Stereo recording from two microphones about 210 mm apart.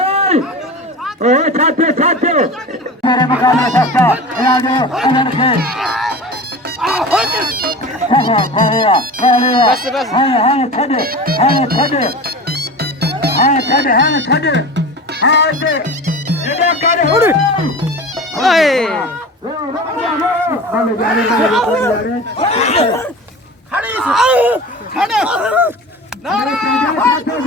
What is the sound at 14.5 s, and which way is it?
Music, 55° right (ahead or behind).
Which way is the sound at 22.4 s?
30° left (ahead or behind).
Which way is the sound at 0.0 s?
30° right (ahead or behind).